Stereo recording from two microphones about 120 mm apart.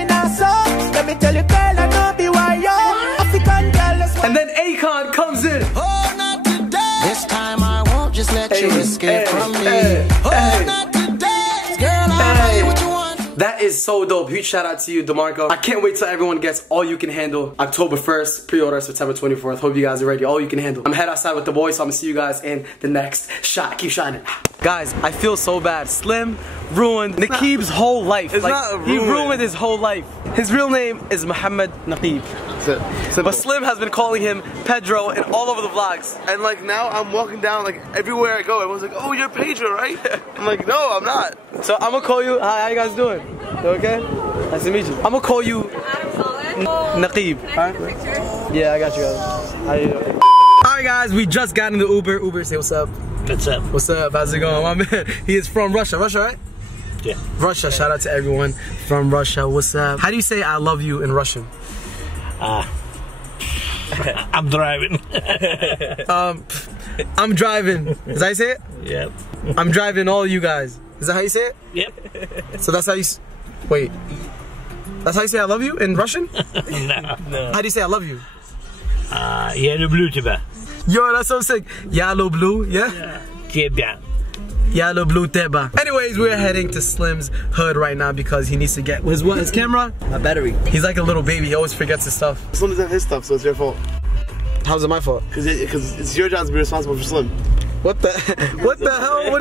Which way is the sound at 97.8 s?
50° right (ahead or behind).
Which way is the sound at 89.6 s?
Centre (ahead or behind).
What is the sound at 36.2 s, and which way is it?
Speech, 15° right (ahead or behind).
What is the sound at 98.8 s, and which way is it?
Speech, 35° right (ahead or behind).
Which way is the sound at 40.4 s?
10° right (ahead or behind).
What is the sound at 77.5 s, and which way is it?
Speech, 30° right (ahead or behind).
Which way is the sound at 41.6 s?
5° left (ahead or behind).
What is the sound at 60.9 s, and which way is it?
Speech, 20° right (ahead or behind).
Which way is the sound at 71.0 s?
25° right (ahead or behind).